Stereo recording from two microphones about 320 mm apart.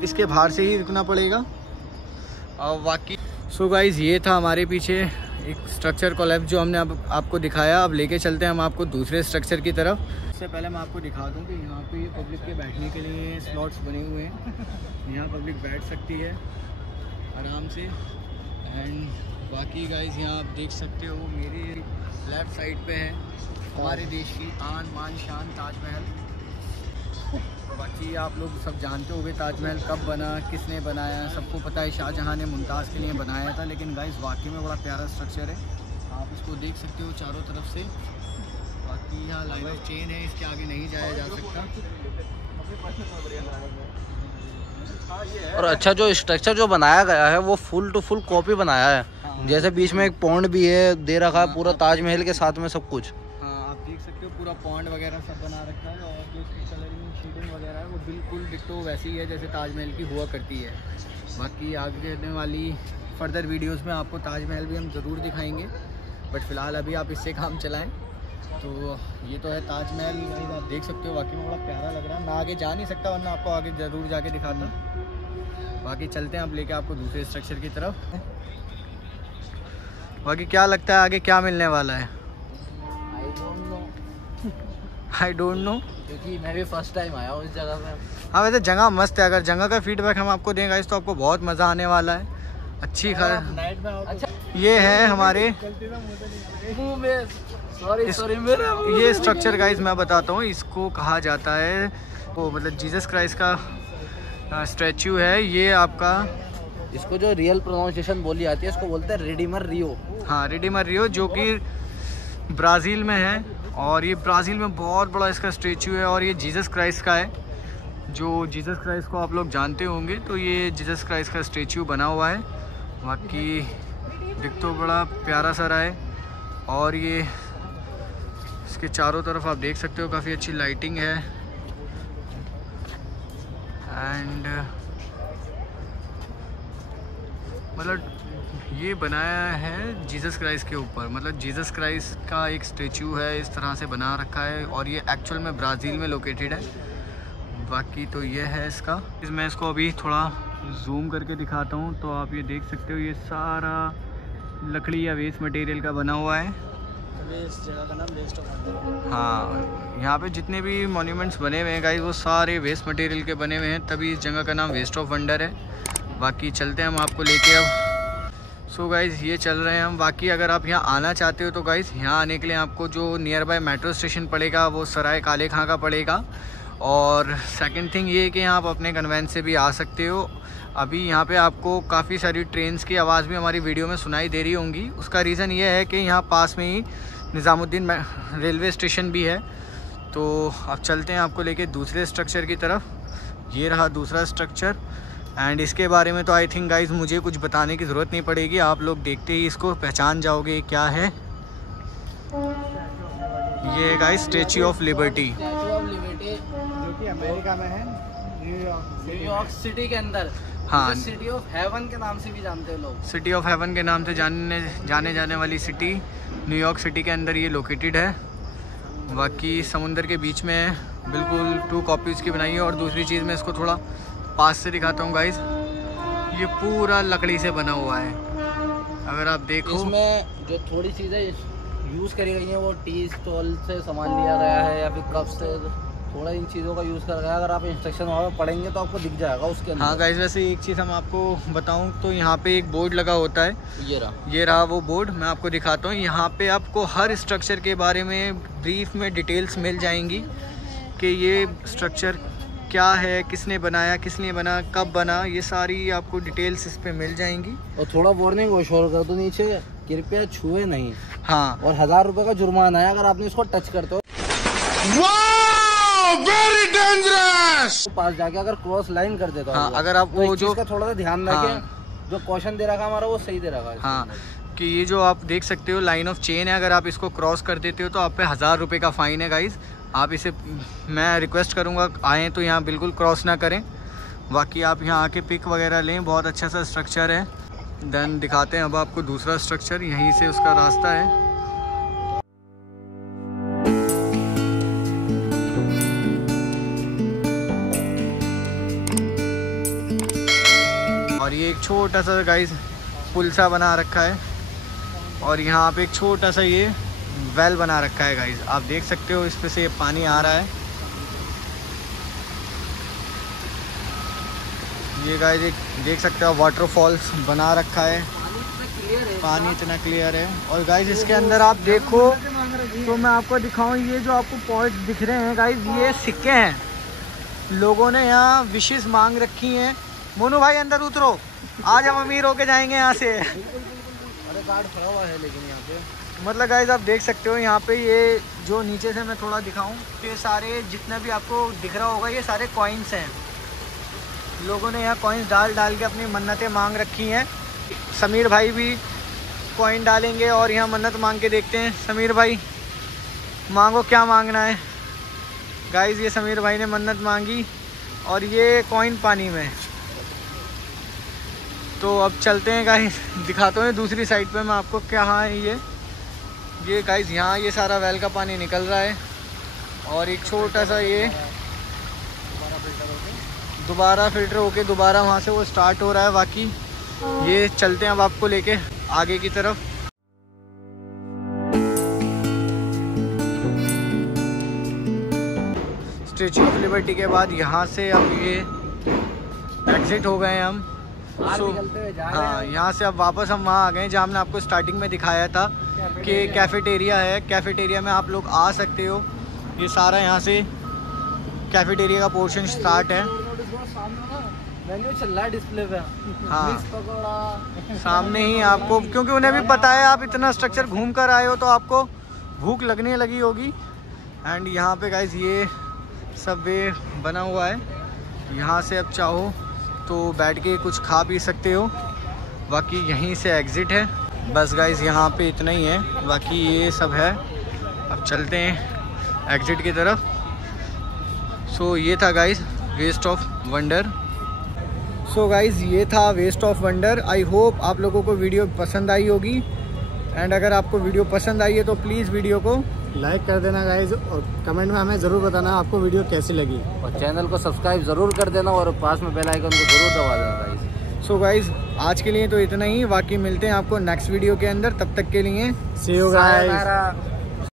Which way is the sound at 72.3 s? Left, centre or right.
Centre.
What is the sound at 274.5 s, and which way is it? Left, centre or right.
Speech, centre.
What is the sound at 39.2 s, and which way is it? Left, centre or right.
Speech, centre.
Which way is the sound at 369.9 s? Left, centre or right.
Centre.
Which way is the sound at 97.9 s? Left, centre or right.
Centre.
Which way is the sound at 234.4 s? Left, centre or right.
Centre.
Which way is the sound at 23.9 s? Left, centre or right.
Centre.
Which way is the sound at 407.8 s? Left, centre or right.
Centre.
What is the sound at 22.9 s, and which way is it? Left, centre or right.
Vehicle, left.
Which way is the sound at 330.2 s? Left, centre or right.
Centre.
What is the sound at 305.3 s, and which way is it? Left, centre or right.
Speech, centre.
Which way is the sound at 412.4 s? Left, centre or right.
Centre.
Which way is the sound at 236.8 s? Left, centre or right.
Centre.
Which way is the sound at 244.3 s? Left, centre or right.
Centre.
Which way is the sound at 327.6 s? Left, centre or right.
Centre.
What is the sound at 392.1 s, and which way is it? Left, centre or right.
Speech, centre.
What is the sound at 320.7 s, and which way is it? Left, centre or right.
Speech, centre.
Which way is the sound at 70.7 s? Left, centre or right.
Centre.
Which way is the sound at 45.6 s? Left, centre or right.
Centre.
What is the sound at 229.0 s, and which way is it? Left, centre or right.
Speech, centre.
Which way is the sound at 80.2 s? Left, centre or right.
Centre.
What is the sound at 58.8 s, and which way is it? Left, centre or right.
Speech, centre.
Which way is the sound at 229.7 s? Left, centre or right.
Centre.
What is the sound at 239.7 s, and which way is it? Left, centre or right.
Speech, centre.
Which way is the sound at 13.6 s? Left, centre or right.
Centre.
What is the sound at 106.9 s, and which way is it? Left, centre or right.
Speech, left.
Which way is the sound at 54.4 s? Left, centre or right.
Left.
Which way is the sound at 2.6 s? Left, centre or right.
Centre.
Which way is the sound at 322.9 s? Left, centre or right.
Centre.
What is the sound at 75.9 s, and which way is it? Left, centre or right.
Speech, centre.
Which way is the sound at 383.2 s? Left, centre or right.
Centre.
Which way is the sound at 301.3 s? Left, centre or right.
Centre.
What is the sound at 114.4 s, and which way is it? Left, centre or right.
Speech, centre.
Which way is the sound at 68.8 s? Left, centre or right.
Centre.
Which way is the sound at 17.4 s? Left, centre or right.
Right.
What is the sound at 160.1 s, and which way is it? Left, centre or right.
Speech, centre.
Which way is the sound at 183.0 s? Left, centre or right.
Centre.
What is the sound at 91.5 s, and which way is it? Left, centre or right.
Speech, centre.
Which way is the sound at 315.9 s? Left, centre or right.
Centre.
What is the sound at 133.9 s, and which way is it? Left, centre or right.
Speech, centre.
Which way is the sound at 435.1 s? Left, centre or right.
Centre.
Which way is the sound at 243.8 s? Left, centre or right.
Centre.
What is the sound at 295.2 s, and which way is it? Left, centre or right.
Music, centre.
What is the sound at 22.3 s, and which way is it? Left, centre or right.
Speech, left.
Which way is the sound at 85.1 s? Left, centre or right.
Centre.